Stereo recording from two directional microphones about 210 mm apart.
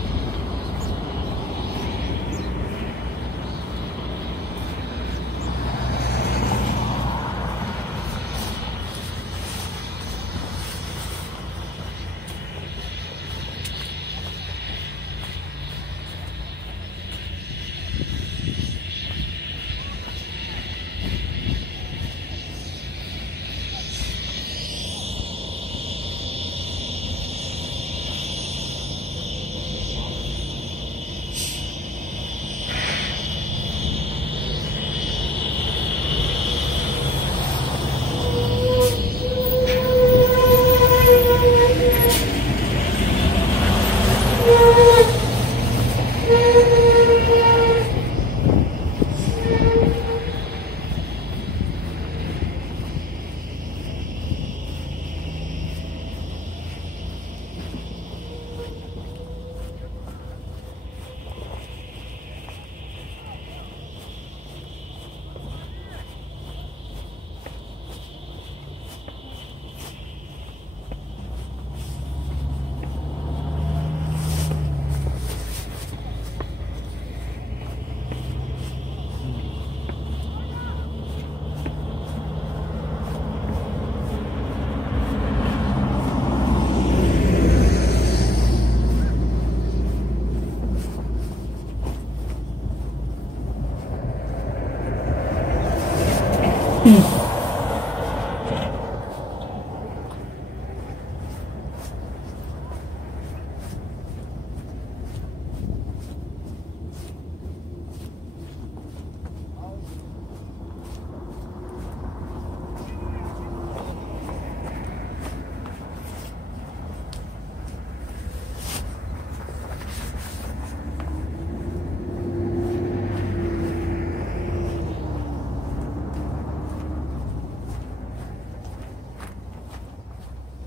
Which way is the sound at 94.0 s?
45° left (ahead or behind).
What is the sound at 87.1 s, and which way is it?
Vehicle, 45° left (ahead or behind).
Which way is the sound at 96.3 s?
40° left (ahead or behind).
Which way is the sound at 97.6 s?
10° left (ahead or behind).